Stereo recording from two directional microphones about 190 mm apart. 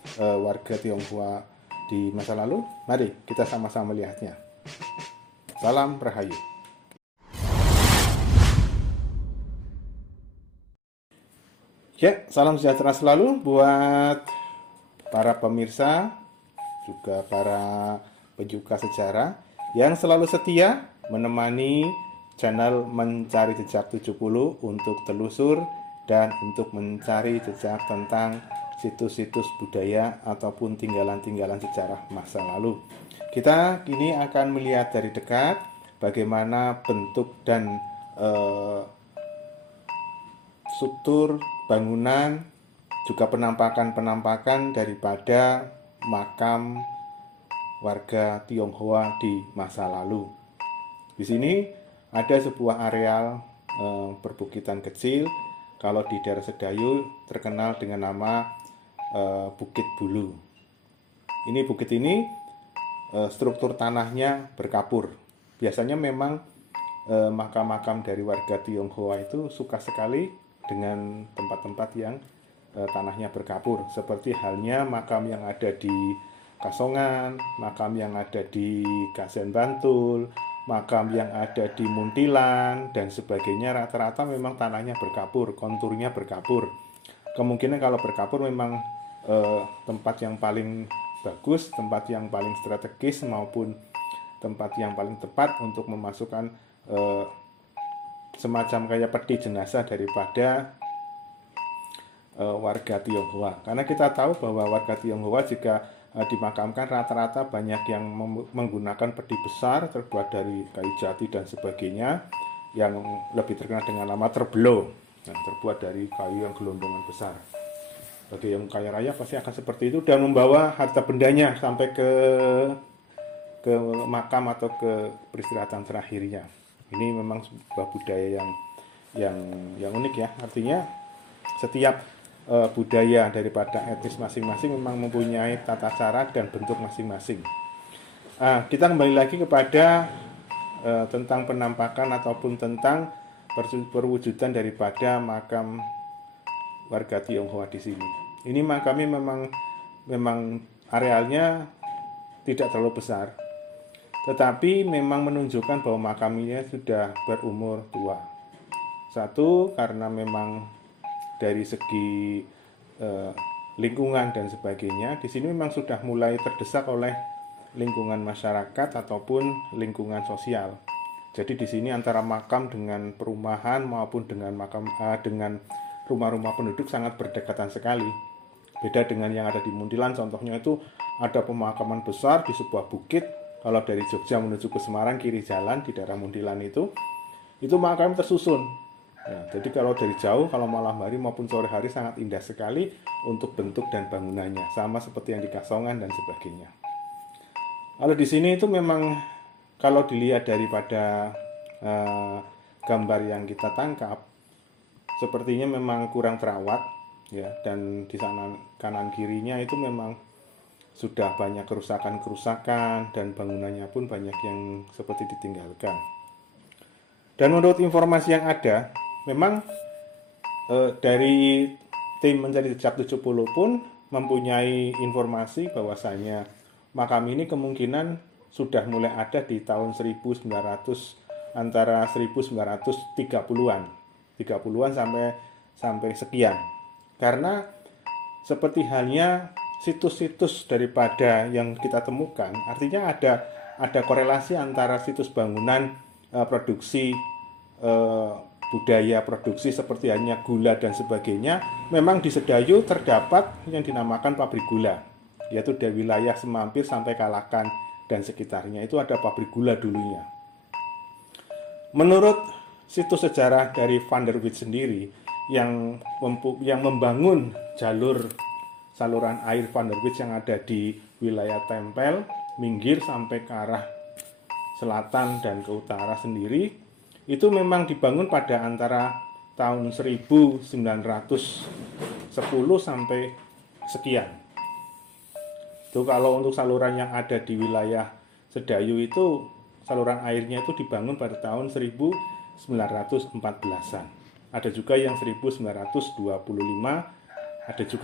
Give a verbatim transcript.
uh, warga Tionghoa di masa lalu? Mari kita sama-sama melihatnya. Salam Rahayu. Ya, salam sejahtera selalu buat para pemirsa, juga para penyuka sejarah yang selalu setia menemani channel Mencari Jejak tujuh puluh untuk telusur dan untuk mencari jejak tentang situs-situs budaya ataupun tinggalan-tinggalan sejarah masa lalu. Kita kini akan melihat dari dekat bagaimana bentuk dan eh, struktur bangunan, juga penampakan-penampakan daripada makam warga Tionghoa di masa lalu. Di sini ada sebuah areal e, perbukitan kecil, kalau di daerah Sedayu terkenal dengan nama e, Bukit Bulu. Ini bukit ini e, struktur tanahnya berkapur. Biasanya memang e, makam-makam dari warga Tionghoa itu suka sekali dengan tempat-tempat yang e, tanahnya berkapur, seperti halnya makam yang ada di Kasongan, makam yang ada di Kasen Bantul, makam yang ada di Muntilan, dan sebagainya. Rata-rata memang tanahnya berkapur, konturnya berkapur. Kemungkinan kalau berkapur memang e, tempat yang paling bagus, tempat yang paling strategis, maupun tempat yang paling tepat untuk memasukkan e, semacam kayak peti jenazah daripada e, warga Tionghoa. Karena kita tahu bahwa warga Tionghoa jika e, dimakamkan rata-rata banyak yang menggunakan peti besar terbuat dari kayu jati dan sebagainya, yang lebih terkenal dengan nama terbelo, yang terbuat dari kayu yang gelondongan besar. Bagi yang kaya raya pasti akan seperti itu, dan membawa harta bendanya sampai ke ke makam atau ke peristirahatan terakhirnya. Ini memang sebuah budaya yang yang yang unik ya. Artinya setiap uh, budaya daripada etnis masing-masing memang mempunyai tata cara dan bentuk masing-masing. Uh, kita kembali lagi kepada uh, tentang penampakan ataupun tentang perwujudan daripada makam warga Tionghoa di sini. Ini makamnya memang memang arealnya tidak terlalu besar, tetapi memang menunjukkan bahwa makamnya sudah berumur tua. Satu, karena memang dari segi eh, lingkungan dan sebagainya, di sini memang sudah mulai terdesak oleh lingkungan masyarakat ataupun lingkungan sosial. Jadi di sini antara makam dengan perumahan maupun dengan makam eh, dengan rumah-rumah penduduk sangat berdekatan sekali. Beda dengan yang ada di Muntilan, contohnya itu ada pemakaman besar di sebuah bukit. Kalau dari Jogja menuju ke Semarang, kiri jalan di daerah Muntilan itu, itu makam tersusun. Ya, jadi kalau dari jauh, kalau malam hari maupun sore hari sangat indah sekali untuk bentuk dan bangunannya, sama seperti yang di Kasongan dan sebagainya. Kalau di sini itu memang kalau dilihat daripada uh, gambar yang kita tangkap, sepertinya memang kurang terawat, ya. Dan di sana kanan kirinya itu memang sudah banyak kerusakan-kerusakan dan bangunannya pun banyak yang seperti ditinggalkan. Dan menurut informasi yang ada, memang e, dari tim Mencari Jejak tujuh puluh pun mempunyai informasi bahwasanya makam ini kemungkinan sudah mulai ada di tahun seribu sembilan ratus, antara seribu sembilan ratus tiga puluhan sampai sampai sekian. Karena seperti halnya situs-situs daripada yang kita temukan, artinya ada ada korelasi antara situs bangunan, uh, produksi uh, budaya, produksi seperti hanya gula dan sebagainya. Memang di Sedayu terdapat yang dinamakan pabrik gula, yaitu di wilayah Semampir sampai Kalakan dan sekitarnya itu ada pabrik gula dulunya. Menurut situs sejarah dari Van der Wijk sendiri yang yang membangun jalur saluran air Van der Wijk yang ada di wilayah Tempel, minggir sampai ke arah selatan dan ke utara sendiri, itu memang dibangun pada antara tahun seribu sembilan ratus sepuluh sampai sekian. Itu kalau untuk saluran yang ada di wilayah Sedayu itu, saluran airnya itu dibangun pada tahun seribu sembilan ratus empat belasan. Ada juga yang seribu sembilan ratus dua puluh lima, ada juga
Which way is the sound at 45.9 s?
30° left (ahead or behind).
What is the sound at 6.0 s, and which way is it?
Speech, 35° left (ahead or behind).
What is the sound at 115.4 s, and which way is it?
Speech, 30° left (ahead or behind).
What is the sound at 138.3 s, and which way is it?
Speech, 30° left (ahead or behind).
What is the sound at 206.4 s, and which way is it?
Speech, 30° left (ahead or behind).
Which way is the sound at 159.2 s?
25° left (ahead or behind).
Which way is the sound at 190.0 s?
35° left (ahead or behind).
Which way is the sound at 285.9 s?
25° left (ahead or behind).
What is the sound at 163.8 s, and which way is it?
Speech, 25° left (ahead or behind).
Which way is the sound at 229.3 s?
25° left (ahead or behind).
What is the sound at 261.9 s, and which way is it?
Speech, 25° left (ahead or behind).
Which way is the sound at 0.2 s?
35° left (ahead or behind).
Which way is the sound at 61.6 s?
30° left (ahead or behind).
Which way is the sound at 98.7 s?
30° left (ahead or behind).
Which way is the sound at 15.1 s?
30° left (ahead or behind).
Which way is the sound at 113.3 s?
25° left (ahead or behind).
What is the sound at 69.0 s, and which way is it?
Speech, 30° left (ahead or behind).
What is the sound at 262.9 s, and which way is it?
Speech, 40° left (ahead or behind).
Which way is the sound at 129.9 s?
30° left (ahead or behind).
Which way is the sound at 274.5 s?
30° left (ahead or behind).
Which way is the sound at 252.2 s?
30° left (ahead or behind).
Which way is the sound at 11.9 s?
30° left (ahead or behind).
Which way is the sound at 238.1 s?
30° left (ahead or behind).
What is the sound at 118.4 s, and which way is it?
Speech, 35° left (ahead or behind).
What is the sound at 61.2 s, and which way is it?
Doorbell, 25° left (ahead or behind).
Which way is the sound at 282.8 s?
30° left (ahead or behind).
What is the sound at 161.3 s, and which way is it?
Speech, 30° left (ahead or behind).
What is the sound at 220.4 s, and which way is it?
Speech, 30° left (ahead or behind).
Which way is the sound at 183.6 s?
30° left (ahead or behind).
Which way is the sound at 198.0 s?
30° left (ahead or behind).